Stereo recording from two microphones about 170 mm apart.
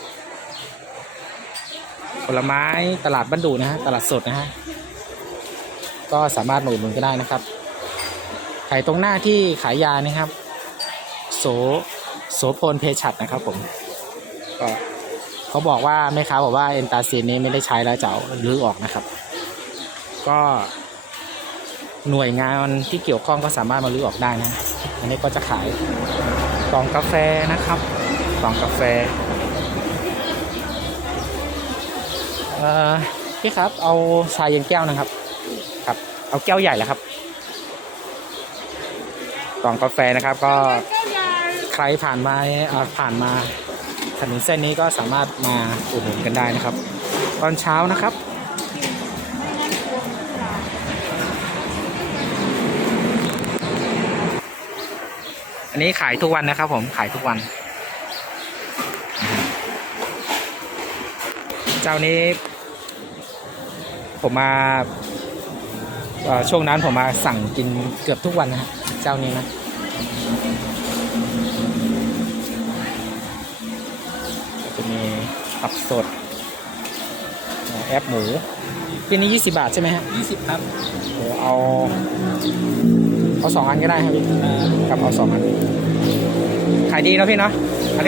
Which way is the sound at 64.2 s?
15° right (ahead or behind).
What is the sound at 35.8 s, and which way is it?
Speech, 10° right (ahead or behind).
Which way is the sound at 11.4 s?
30° right (ahead or behind).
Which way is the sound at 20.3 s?
50° right (ahead or behind).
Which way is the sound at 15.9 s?
25° right (ahead or behind).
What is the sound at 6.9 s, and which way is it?
Speech, 30° right (ahead or behind).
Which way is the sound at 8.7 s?
25° right (ahead or behind).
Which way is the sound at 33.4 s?
30° right (ahead or behind).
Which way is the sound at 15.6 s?
35° right (ahead or behind).